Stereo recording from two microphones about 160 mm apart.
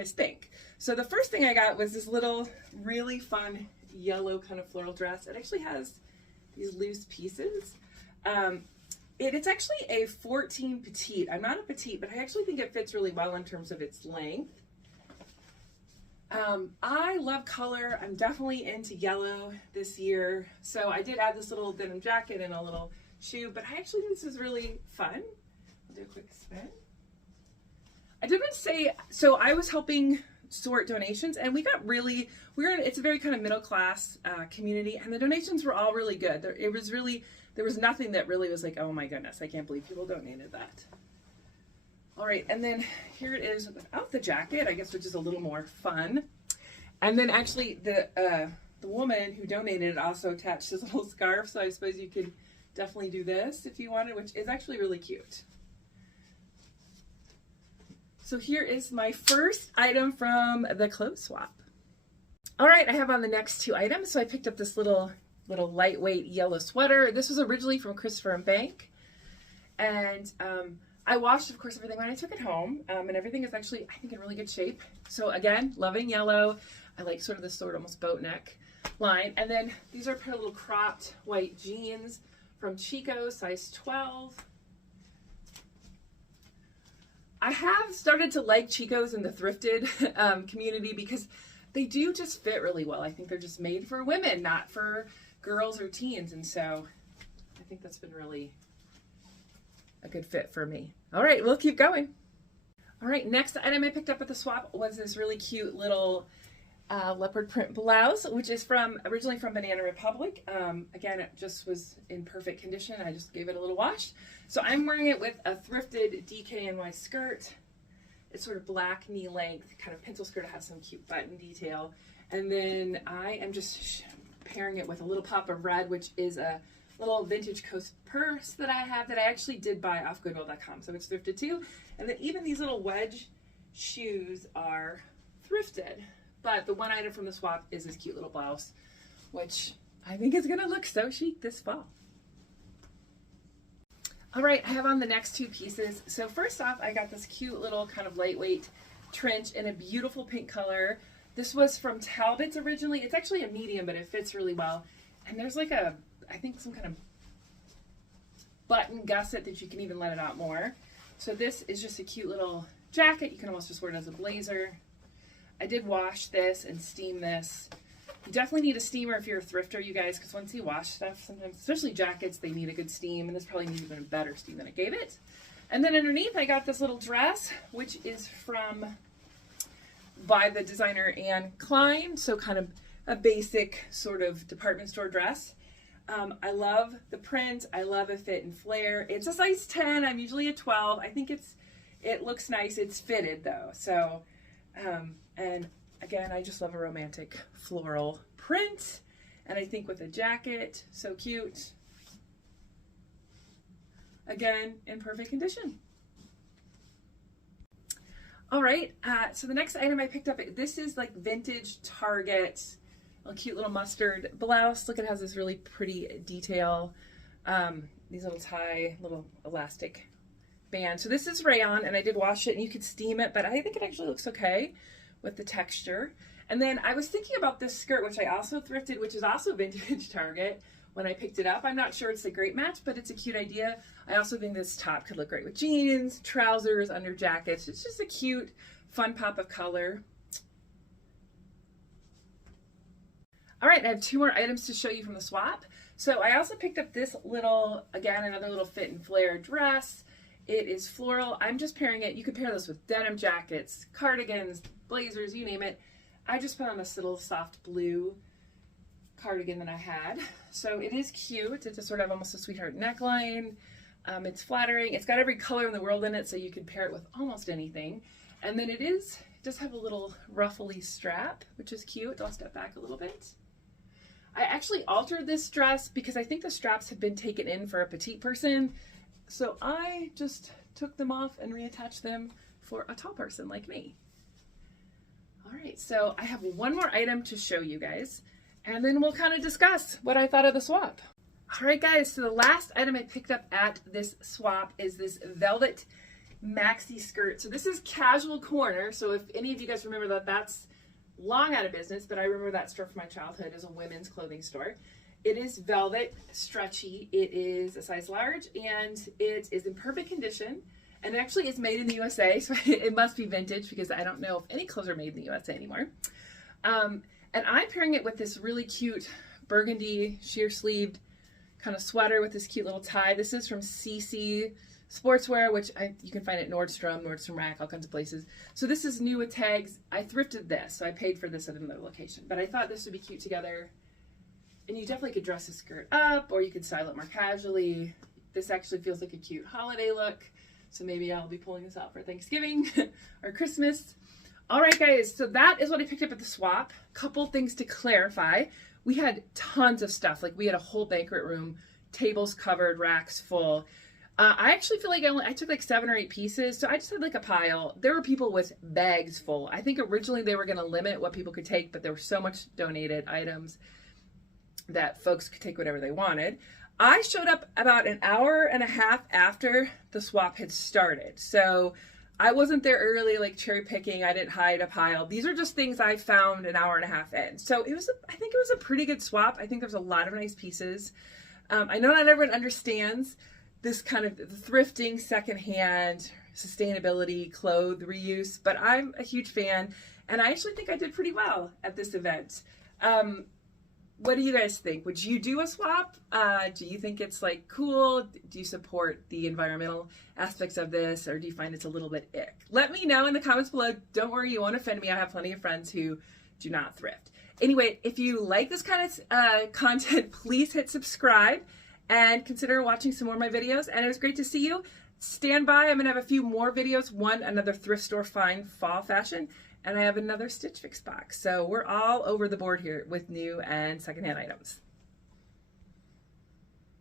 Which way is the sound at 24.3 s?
20° left (ahead or behind).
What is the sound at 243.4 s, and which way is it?
Speech, 25° left (ahead or behind).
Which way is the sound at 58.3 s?
25° left (ahead or behind).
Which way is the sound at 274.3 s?
20° left (ahead or behind).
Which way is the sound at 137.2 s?
20° left (ahead or behind).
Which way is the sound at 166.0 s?
20° left (ahead or behind).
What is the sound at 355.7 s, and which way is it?
Speech, 20° left (ahead or behind).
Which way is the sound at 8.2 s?
20° left (ahead or behind).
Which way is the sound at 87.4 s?
20° left (ahead or behind).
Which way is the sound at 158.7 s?
20° left (ahead or behind).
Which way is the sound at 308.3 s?
15° left (ahead or behind).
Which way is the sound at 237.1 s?
20° left (ahead or behind).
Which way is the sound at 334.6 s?
20° left (ahead or behind).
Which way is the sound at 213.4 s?
25° left (ahead or behind).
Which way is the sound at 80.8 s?
20° left (ahead or behind).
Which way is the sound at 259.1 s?
20° left (ahead or behind).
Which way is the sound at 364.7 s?
20° left (ahead or behind).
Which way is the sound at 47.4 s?
25° left (ahead or behind).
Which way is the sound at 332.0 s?
20° left (ahead or behind).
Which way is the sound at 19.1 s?
60° left (ahead or behind).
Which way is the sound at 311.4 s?
20° left (ahead or behind).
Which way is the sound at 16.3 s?
25° left (ahead or behind).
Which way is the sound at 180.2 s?
20° left (ahead or behind).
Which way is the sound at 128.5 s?
20° left (ahead or behind).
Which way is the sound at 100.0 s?
20° left (ahead or behind).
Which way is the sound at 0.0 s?
25° left (ahead or behind).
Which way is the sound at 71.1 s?
20° left (ahead or behind).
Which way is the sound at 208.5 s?
20° left (ahead or behind).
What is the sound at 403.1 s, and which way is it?
Speech, 20° left (ahead or behind).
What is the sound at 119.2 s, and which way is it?
Speech, 20° left (ahead or behind).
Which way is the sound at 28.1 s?
20° left (ahead or behind).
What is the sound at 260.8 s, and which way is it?
A woman's voice, 15° left (ahead or behind).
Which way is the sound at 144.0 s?
25° left (ahead or behind).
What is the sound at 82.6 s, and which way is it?
A woman's voice, 20° left (ahead or behind).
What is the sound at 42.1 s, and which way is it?
Speech, 20° left (ahead or behind).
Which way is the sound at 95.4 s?
20° left (ahead or behind).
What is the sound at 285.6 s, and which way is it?
Speech, 20° left (ahead or behind).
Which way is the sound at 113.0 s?
20° left (ahead or behind).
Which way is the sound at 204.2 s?
20° left (ahead or behind).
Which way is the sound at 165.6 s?
20° left (ahead or behind).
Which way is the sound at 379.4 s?
20° left (ahead or behind).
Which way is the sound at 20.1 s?
20° left (ahead or behind).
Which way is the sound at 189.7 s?
15° left (ahead or behind).